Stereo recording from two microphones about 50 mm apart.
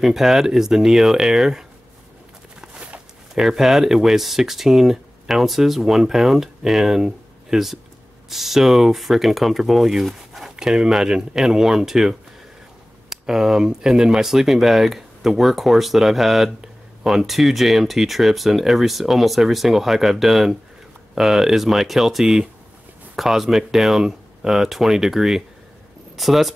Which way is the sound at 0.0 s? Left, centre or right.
Centre.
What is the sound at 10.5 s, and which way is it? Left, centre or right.
Speech, centre.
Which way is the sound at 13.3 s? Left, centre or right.
Centre.